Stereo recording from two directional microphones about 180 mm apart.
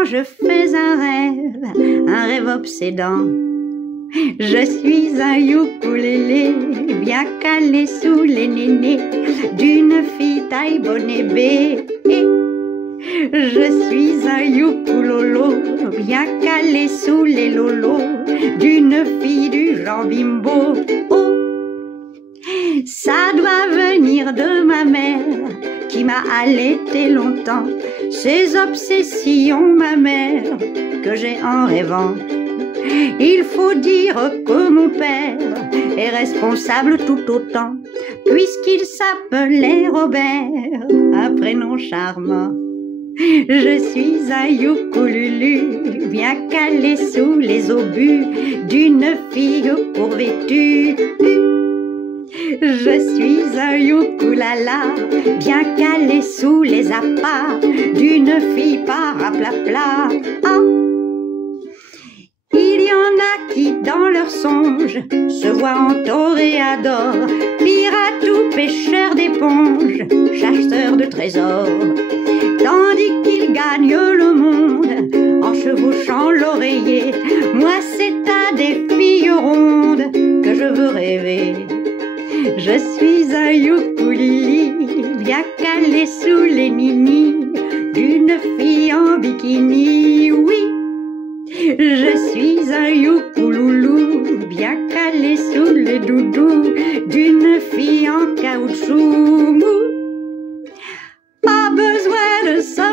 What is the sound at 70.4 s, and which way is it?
Music, 10° left (ahead or behind).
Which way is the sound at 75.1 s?
20° right (ahead or behind).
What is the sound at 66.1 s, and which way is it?
Music, 10° left (ahead or behind).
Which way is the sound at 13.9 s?
10° left (ahead or behind).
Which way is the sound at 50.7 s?
30° right (ahead or behind).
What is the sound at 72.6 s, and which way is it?
Music, 10° left (ahead or behind).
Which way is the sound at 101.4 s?
10° left (ahead or behind).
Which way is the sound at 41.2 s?
5° left (ahead or behind).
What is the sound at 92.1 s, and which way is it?
Music, 35° right (ahead or behind).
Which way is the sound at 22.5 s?
10° left (ahead or behind).